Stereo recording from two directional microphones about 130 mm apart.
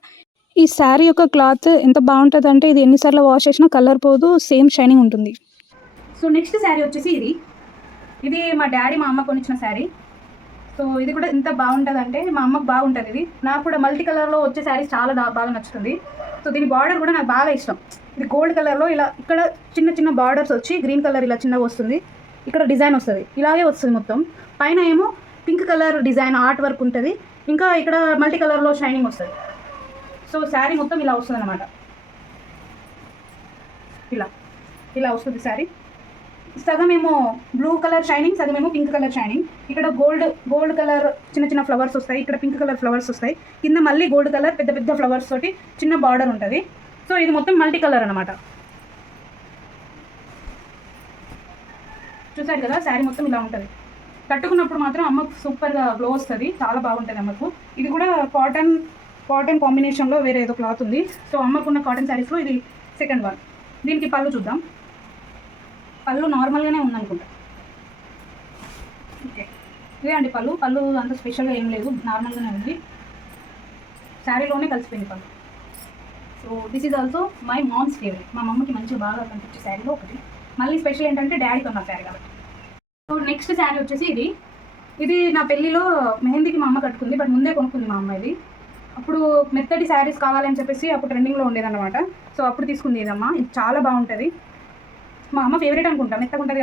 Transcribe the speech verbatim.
ఈ శారీ యొక్క క్లాత్ ఎంత బాగుంటుంది అంటే ఇది ఎన్నిసార్లు వాష్ చేసినా కలర్ పోదు, సేమ్ షైనింగ్ ఉంటుంది. సో నెక్స్ట్ శారీ వచ్చేసి ఇది ఇది మా డాడీ మా అమ్మ కొనిచ్చిన శారీ. సో ఇది కూడా ఎంత బాగుంటుంది అంటే మా అమ్మకు బాగుంటుంది. ఇది నాకు కూడా మల్టీ కలర్లో వచ్చే శారీస్ చాలా బాగా నచ్చుతుంది. సో దీని బార్డర్ కూడా నాకు బాగా ఇష్టం. ఇది గోల్డ్ కలర్లో ఇలా ఇక్కడ చిన్న చిన్న బార్డర్స్ వచ్చి గ్రీన్ కలర్ ఇలా చిన్నగా వస్తుంది, ఇక్కడ డిజైన్ వస్తుంది, ఇలాగే వస్తుంది మొత్తం. పైన ఏమో pink colour design art work ఉంటుంది, ఇంకా ఇక్కడ మల్టీ కలర్లో షైనింగ్ వస్తుంది. సో శారీ మొత్తం ఇలా వస్తుంది అన్నమాట. ఇలా ఇలా వస్తుంది శారీ. సగం ఏమో బ్లూ కలర్ షైనింగ్, సగం ఏమో పింక్ కలర్ షైనింగ్. ఇక్కడ గోల్డ్ గోల్డ్ కలర్ చిన్న చిన్న ఫ్లవర్స్ వస్తాయి, ఇక్కడ పింక్ కలర్ ఫ్లవర్స్ వస్తాయి, కింద మళ్ళీ గోల్డ్ కలర్ పెద్ద పెద్ద ఫ్లవర్స్ తోటి చిన్న బార్డర్ ఉంటుంది. సో ఇది మొత్తం మల్టీ కలర్ అనమాట. చూసారు కదా, శారీ మొత్తం ఇలా ఉంటుంది. కట్టుకున్నప్పుడు మాత్రం అమ్మకు సూపర్గా గ్లో వస్తుంది, చాలా బాగుంటుంది అమ్మకు. ఇది కూడా కాటన్ కాటన్ కాంబినేషన్లో వేరే ఏదో క్లాత్ ఉంది. సో అమ్మకున్న కాటన్ శారీస్లో ఇది సెకండ్ వన్. దీనికి పళ్ళు చూద్దాం. పళ్ళు నార్మల్గానే ఉందనుకుంటా. ఓకే, ఇదే అండి పళ్ళు. పళ్ళు అంత స్పెషల్గా ఏం లేదు, నార్మల్గానే ఉంది. శారీలోనే కలిసిపోయింది పళ్ళు. So this is also my mom's favourite. మా మమ్మకి మంచిగా బాగా కనిపించే శారీలో ఒకటి. మళ్ళీ స్పెషల్ ఏంటంటే డాడీతో ఉన్న శారీ కాబట్టి. సో నెక్స్ట్ శారీ వచ్చేసి ఇది ఇది నా పెళ్ళిలో మెహందీకి మా అమ్మ కట్టుకుంది, బట్ ముందే కొనుక్కుంది మా అమ్మ. ఇది అప్పుడు మెత్తడి శారీస్ కావాలని చెప్పేసి అప్పుడు ట్రెండింగ్లో ఉండేదన్నమాట. సో అప్పుడు తీసుకుంది ఇదమ్మా. ఇది చాలా బాగుంటుంది, మా అమ్మ ఫేవరెట్ అనుకుంటా, మెత్తగా ఉంటుంది.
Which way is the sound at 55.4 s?
30° left (ahead or behind).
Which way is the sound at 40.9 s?
15° left (ahead or behind).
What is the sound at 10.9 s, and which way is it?
A woman's voice, 20° left (ahead or behind).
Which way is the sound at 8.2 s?
20° left (ahead or behind).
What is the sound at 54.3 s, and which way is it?
A woman's voice, 10° left (ahead or behind).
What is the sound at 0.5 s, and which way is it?
A woman's voice, 30° left (ahead or behind).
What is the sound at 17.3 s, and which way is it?
A woman's voice, 5° left (ahead or behind).